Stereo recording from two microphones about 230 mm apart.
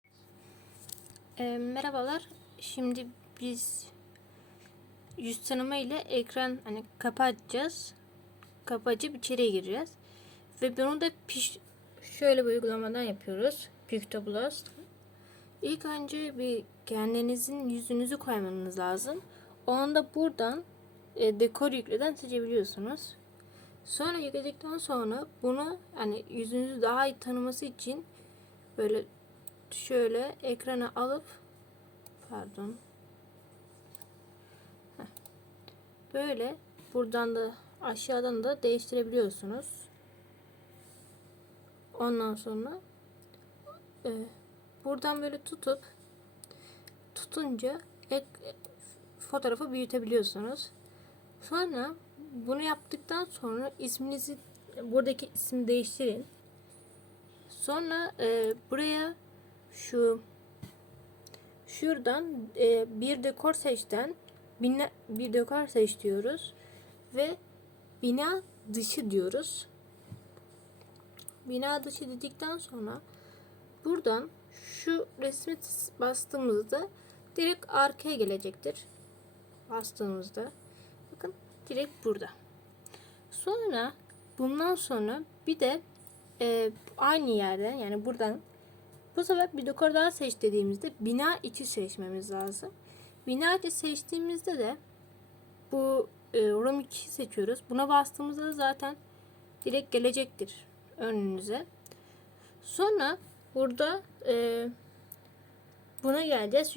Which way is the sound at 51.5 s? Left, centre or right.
Centre.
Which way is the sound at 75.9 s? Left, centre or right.
Centre.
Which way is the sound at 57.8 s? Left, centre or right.
Centre.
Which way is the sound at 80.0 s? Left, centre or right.
Centre.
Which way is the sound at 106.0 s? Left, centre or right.
Centre.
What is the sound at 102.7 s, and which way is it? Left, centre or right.
A woman's voice, centre.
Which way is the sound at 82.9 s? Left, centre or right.
Centre.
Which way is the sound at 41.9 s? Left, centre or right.
Centre.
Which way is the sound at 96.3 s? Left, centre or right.
Centre.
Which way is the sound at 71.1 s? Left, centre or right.
Centre.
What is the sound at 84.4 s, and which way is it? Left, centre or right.
Speech, centre.